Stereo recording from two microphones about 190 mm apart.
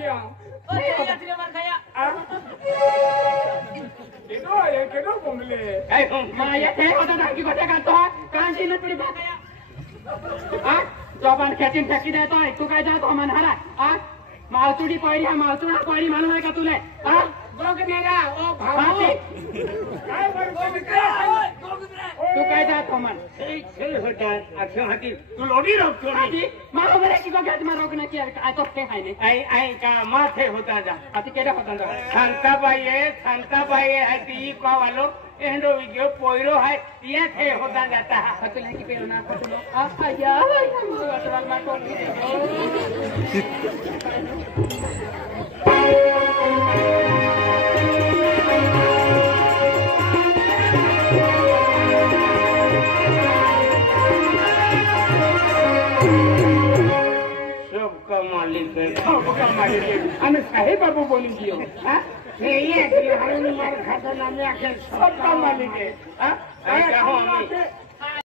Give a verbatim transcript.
Oh, saya tidak percaya. Itu yang kedua pembeli. Eh, Maya teh orang nak kita kan tuh, kan sih nak beli pakai. Ah, coba kecil kecil dah tuh, tu kaya tuh mana hara? Ah, mau curi poiri, mau curi poiri mana lagi kat tu le? Ah, dua kena, oh bawa. Tu kaya tuh mana? Eh, kalau hotel, action hati, tu lori rok lori. Mau beri kita kaya mana rok nak kiar? Atau kaya ni? Ay ay ka mati hotel dah. Hati kaya hotel dah. Santa bayi, Santa bayi hati kawalo. Endo video poiro hai dia the hotel jata hai. Satu lagi pelona satu. Ah ya, ya tuan makon. Subka malik hai. Subka malik hai. Ane sahe babu bolin diyo. हाँ? ये ये हमारे मार खाता नाम है कि सब काम वाली है, हाँ?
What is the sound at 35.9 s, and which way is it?
A man's voice, 45° right (ahead or behind).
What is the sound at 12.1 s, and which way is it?
A man's voice, 45° right (ahead or behind).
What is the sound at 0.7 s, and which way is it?
A man's voice, 15° right (ahead or behind).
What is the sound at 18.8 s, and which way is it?
A man's voice, 45° right (ahead or behind).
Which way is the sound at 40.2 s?
45° right (ahead or behind).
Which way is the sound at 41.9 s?
30° right (ahead or behind).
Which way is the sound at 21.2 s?
Centre (ahead or behind).